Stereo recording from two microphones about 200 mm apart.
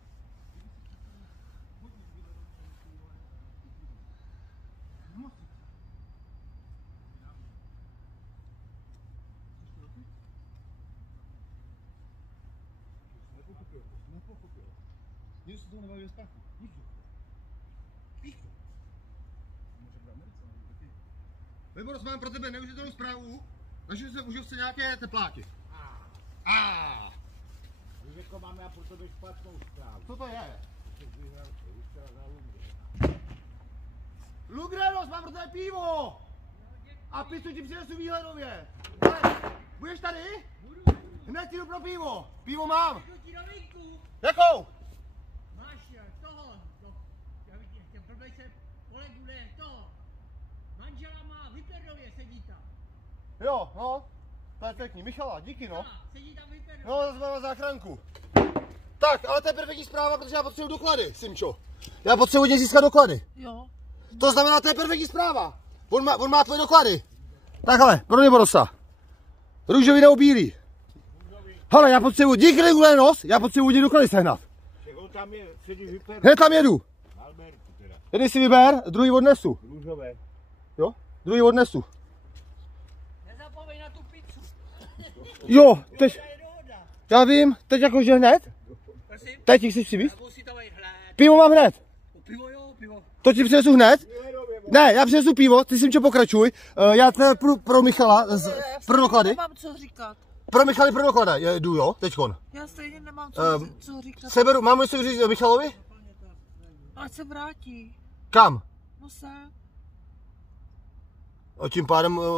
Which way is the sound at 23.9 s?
65° left (ahead or behind).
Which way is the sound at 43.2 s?
60° right (ahead or behind).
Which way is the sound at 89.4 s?
10° left (ahead or behind).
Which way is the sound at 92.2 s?
55° left (ahead or behind).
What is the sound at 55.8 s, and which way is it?
A man's voice, 60° right (ahead or behind).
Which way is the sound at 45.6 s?
60° right (ahead or behind).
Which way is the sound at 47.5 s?
65° right (ahead or behind).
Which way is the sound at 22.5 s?
60° left (ahead or behind).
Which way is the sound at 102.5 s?
Centre (ahead or behind).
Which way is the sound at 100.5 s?
15° left (ahead or behind).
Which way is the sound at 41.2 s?
10° right (ahead or behind).